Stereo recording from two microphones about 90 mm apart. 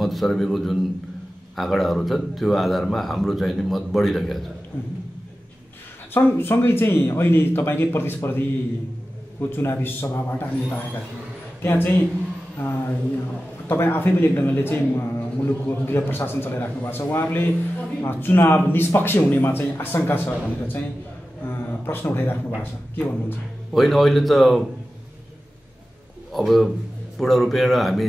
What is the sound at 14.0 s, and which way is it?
A man's voice, 20° left (ahead or behind).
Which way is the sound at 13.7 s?
25° left (ahead or behind).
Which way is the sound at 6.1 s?
25° left (ahead or behind).